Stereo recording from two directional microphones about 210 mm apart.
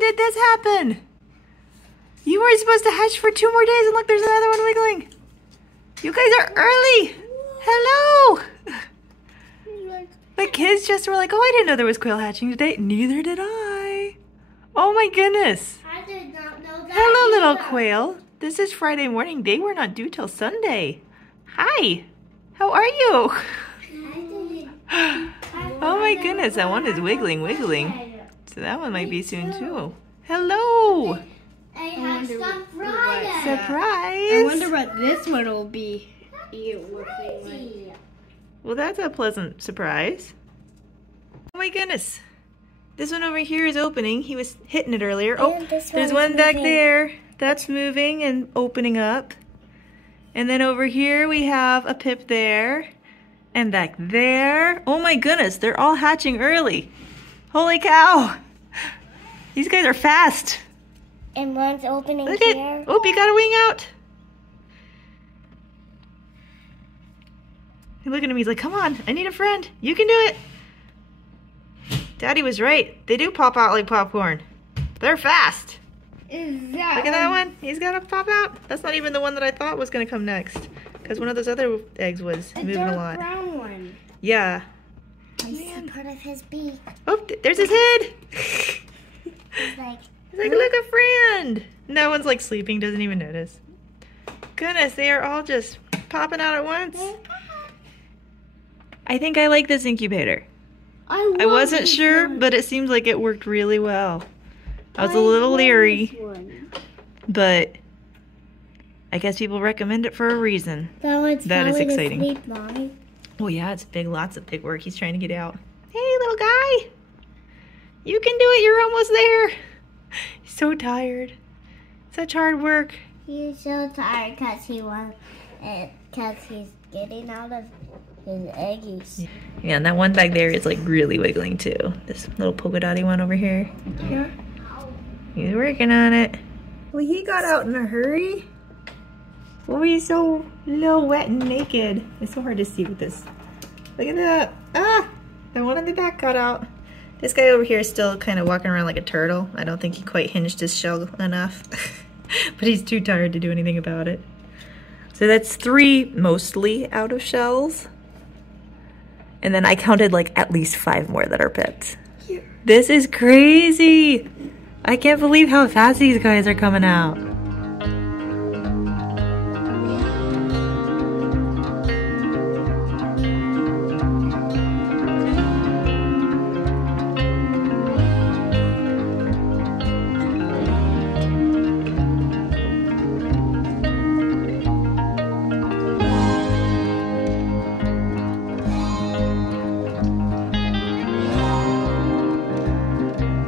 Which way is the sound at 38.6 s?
5° right (ahead or behind).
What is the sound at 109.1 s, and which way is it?
A woman's voice, centre (ahead or behind).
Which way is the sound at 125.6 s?
35° left (ahead or behind).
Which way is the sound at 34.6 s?
45° left (ahead or behind).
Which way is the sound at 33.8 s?
5° right (ahead or behind).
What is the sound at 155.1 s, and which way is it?
Speech, centre (ahead or behind).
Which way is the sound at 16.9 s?
Centre (ahead or behind).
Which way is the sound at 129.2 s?
Centre (ahead or behind).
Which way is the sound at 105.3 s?
5° left (ahead or behind).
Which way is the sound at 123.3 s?
35° left (ahead or behind).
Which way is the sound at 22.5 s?
5° right (ahead or behind).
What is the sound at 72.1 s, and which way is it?
A woman's voice, centre (ahead or behind).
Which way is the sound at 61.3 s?
35° right (ahead or behind).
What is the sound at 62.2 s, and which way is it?
Speech, 5° right (ahead or behind).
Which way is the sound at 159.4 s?
10° right (ahead or behind).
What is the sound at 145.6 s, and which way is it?
A woman's voice, 15° left (ahead or behind).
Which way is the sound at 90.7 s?
Centre (ahead or behind).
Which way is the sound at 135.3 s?
5° left (ahead or behind).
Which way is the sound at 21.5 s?
5° right (ahead or behind).